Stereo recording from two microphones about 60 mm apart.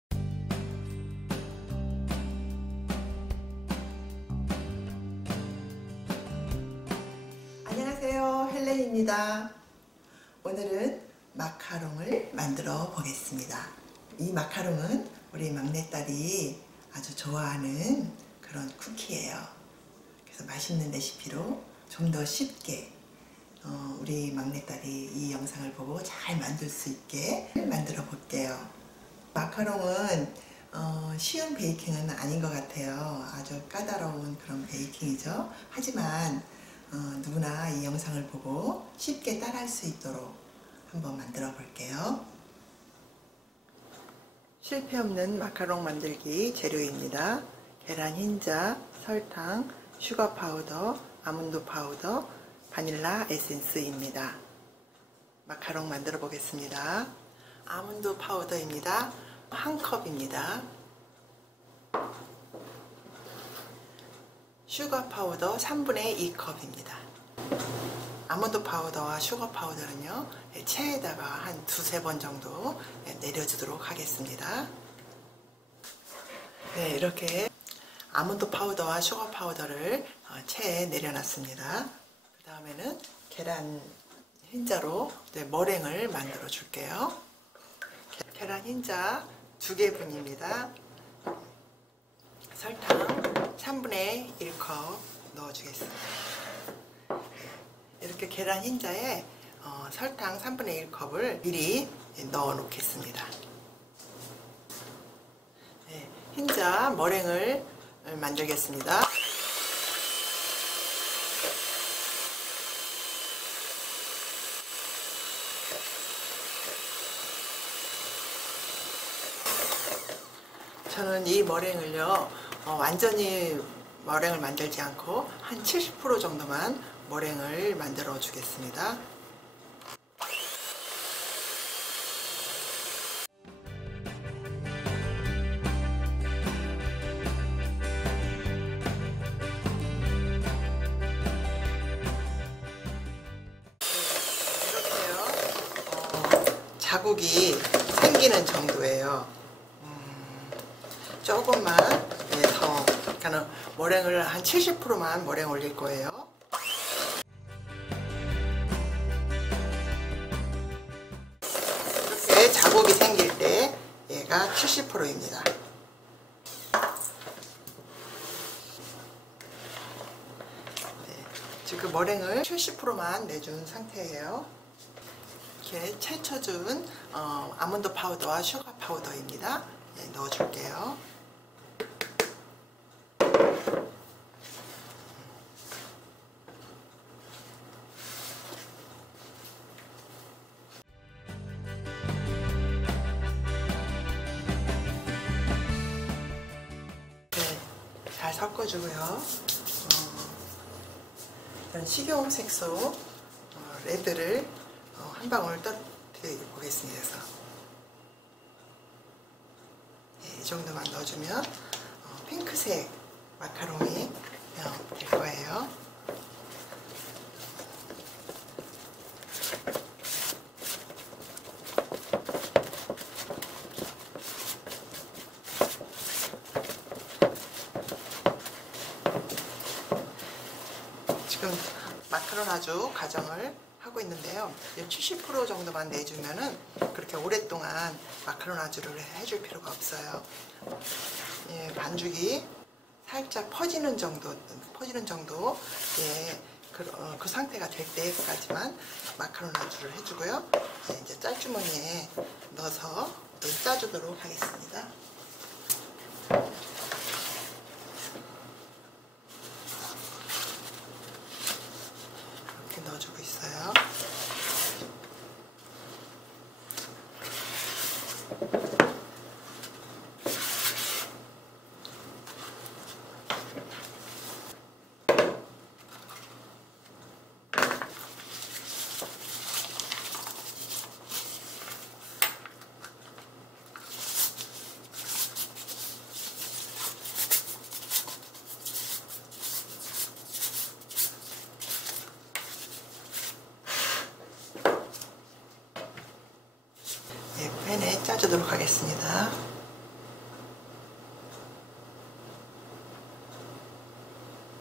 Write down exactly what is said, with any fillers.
안녕하세요, 헬렌입니다. 오늘은 마카롱을 만들어 보겠습니다. 이 마카롱은 우리 막내딸이 아주 좋아하는 그런 쿠키예요. 그래서 맛있는 레시피로 좀 더 쉽게 어, 우리 막내딸이 이 영상을 보고 잘 만들 수 있게 만들어 볼게요. 마카롱은 어, 쉬운 베이킹은 아닌 것 같아요. 아주 까다로운 그런 베이킹이죠. 하지만 어, 누구나 이 영상을 보고 쉽게 따라할 수 있도록 한번 만들어 볼게요. 실패 없는 마카롱 만들기 재료입니다. 계란 흰자, 설탕, 슈가 파우더, 아몬드 파우더, 바닐라 에센스입니다. 마카롱 만들어 보겠습니다. 아몬드 파우더입니다. 한 컵입니다. 슈가 파우더 삼분의 이 컵입니다. 아몬드 파우더와 슈가 파우더는요, 체에다가 한 두세 번 정도 내려주도록 하겠습니다. 네, 이렇게 아몬드 파우더와 슈가 파우더를 체에 내려놨습니다. 그 다음에는 계란 흰자로 머랭을 만들어 줄게요. 계란 흰자 두 개분입니다. 설탕 삼분의 일 컵 넣어주겠습니다. 이렇게 계란 흰자에 어, 설탕 삼분의 일 컵을 미리 넣어 놓겠습니다. 네, 흰자 머랭을 만들겠습니다. 저는 이 머랭을요 어, 완전히 머랭을 만들지 않고 한 칠십 퍼센트 정도만 머랭을 만들어 주겠습니다. 이렇게요. 어, 자국이 생기는 정도예요. 음, 조금만 네, 더 그러니까 머랭을 한 칠십 퍼센트만 머랭 올릴 거예요. 이렇게 자국이 생길 때 얘가 칠십 퍼센트입니다. 네, 지금 머랭을 칠십 퍼센트만 내준 상태예요. 이렇게 채쳐준 어, 아몬드 파우더와 슈가 파우더입니다. 네, 넣어줄게요. 잘 섞어주고요. 어, 식용 색소 어, 레드를 어, 한 방울 떠드려 보겠습니다. 그래서 네, 이 정도만 넣어주면 어, 핑크색 마카롱이 어, 될 거예요. 지금 마카롱 아주 가정을 하고 있는데요. 칠십 퍼센트 정도만 내주면은 그렇게 오랫동안 마카롱 아주를 해줄 필요가 없어요. 예, 반죽이 살짝 퍼지는 정도, 퍼지는 정도, 예, 그, 어, 그 상태가 될 때까지만 마카롱 아주를 해주고요. 예, 이제 짤주머니에 넣어서 짜주도록 하겠습니다. 넣어주고 있어요. 팬에 짜주도록 하겠습니다.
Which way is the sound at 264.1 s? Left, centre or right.
Centre.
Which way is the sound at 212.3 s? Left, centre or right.
Centre.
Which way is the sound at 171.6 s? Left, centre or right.
Centre.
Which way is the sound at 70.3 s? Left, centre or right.
Centre.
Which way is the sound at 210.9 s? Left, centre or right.
Centre.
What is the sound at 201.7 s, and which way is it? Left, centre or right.
A woman's voice, right.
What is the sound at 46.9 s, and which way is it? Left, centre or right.
Speech, right.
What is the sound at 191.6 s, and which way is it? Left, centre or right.
Music, centre.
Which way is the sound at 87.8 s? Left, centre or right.
Centre.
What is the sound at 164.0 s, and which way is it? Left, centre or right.
A woman's voice, centre.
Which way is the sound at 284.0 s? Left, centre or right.
Centre.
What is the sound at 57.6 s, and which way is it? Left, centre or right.
A woman's voice, centre.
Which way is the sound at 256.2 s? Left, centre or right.
Centre.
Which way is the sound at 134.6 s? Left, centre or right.
Centre.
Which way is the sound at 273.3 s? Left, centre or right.
Centre.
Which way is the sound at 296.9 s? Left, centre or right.
Centre.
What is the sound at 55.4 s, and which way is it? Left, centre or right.
Speech, centre.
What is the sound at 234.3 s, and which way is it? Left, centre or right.
Speech, centre.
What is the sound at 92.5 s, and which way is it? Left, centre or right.
Speech, centre.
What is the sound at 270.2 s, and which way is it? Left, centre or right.
Sanding, centre.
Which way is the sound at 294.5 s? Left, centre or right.
Centre.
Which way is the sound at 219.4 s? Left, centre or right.
Centre.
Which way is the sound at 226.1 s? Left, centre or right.
Centre.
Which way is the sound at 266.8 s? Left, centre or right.
Centre.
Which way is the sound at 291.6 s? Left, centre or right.
Centre.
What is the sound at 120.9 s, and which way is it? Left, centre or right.
A woman's voice, centre.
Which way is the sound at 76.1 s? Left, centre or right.
Centre.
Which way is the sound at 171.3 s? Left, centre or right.
Centre.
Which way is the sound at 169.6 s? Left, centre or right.
Centre.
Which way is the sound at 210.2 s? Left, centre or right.
Centre.